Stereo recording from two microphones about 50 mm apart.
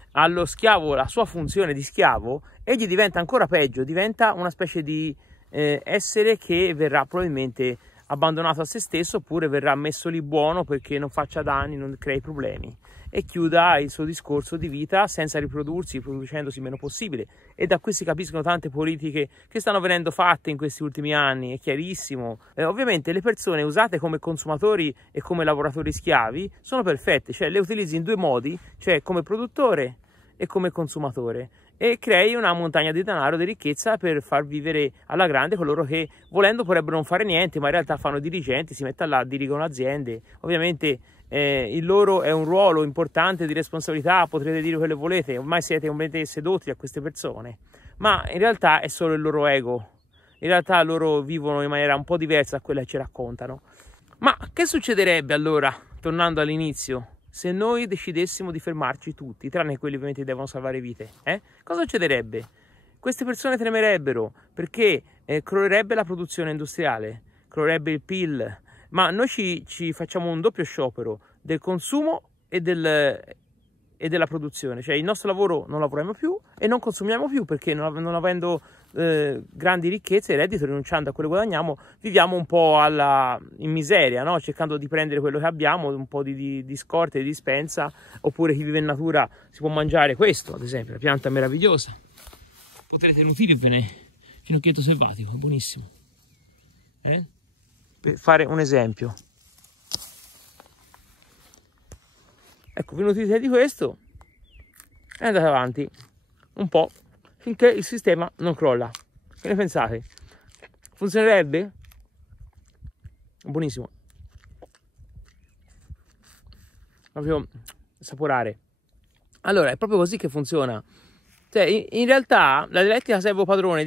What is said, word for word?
allo schiavo la sua funzione di schiavo, egli diventa ancora peggio, diventa una specie di eh, essere che verrà probabilmente abbandonato a se stesso, oppure verrà messo lì buono perché non faccia danni, non crei problemi, e chiuda il suo discorso di vita senza riprodursi, riproducendosi il meno possibile. E da qui si capiscono tante politiche che stanno venendo fatte in questi ultimi anni, è chiarissimo. Eh, ovviamente le persone usate come consumatori e come lavoratori schiavi sono perfette, cioè le utilizzi in due modi, cioè come produttore e come consumatore, e crei una montagna di denaro, di ricchezza, per far vivere alla grande coloro che volendo potrebbero non fare niente, ma in realtà fanno dirigenti, si mettono là, dirigono aziende. Ovviamente eh, il loro è un ruolo importante di responsabilità, potrete dire quello che volete, ormai siete completamente sedotti da queste persone, ma in realtà è solo il loro ego, in realtà loro vivono in maniera un po' diversa da quella che ci raccontano. Ma che succederebbe allora, tornando all'inizio, se noi decidessimo di fermarci tutti, tranne quelli ovviamente che devono salvare vite? Eh? Cosa succederebbe? Queste persone tremerebbero, perché eh, crollerebbe la produzione industriale, crollerebbe il P I L, ma noi ci, ci facciamo un doppio sciopero del consumo e, del, e della produzione, cioè il nostro lavoro non lavoriamo più e non consumiamo più, perché non, non avendo eh, grandi ricchezze e reddito, rinunciando a quello che guadagniamo, viviamo un po' alla, in miseria, no? Cercando di prendere quello che abbiamo, un po' di, di, di scorte, di dispensa, oppure chi vive in natura si può mangiare questo, ad esempio, la pianta meravigliosa. Potrete nutrirvene, finocchietto selvatico, buonissimo. Eh? Per fare un esempio, ecco, vi nutrite di questo e andate avanti un po' finché il sistema non crolla. Che ne pensate? Funzionerebbe? Buonissimo, proprio saporare. Allora è proprio così che funziona, cioè in, in realtà la dialettica servo padrone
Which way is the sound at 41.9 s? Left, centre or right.
Right.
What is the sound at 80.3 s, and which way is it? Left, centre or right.
Speech, right.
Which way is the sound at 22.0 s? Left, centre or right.
Right.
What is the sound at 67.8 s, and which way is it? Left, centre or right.
Speech, right.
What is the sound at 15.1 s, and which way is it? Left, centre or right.
Speech, right.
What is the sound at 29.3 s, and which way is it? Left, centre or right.
Speech, right.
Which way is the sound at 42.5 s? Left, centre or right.
Right.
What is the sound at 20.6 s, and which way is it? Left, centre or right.
Speech, right.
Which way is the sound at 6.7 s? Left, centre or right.
Right.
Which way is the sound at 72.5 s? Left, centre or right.
Right.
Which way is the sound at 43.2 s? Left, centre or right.
Right.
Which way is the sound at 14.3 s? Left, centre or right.
Right.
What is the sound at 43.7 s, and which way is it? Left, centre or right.
Speech, right.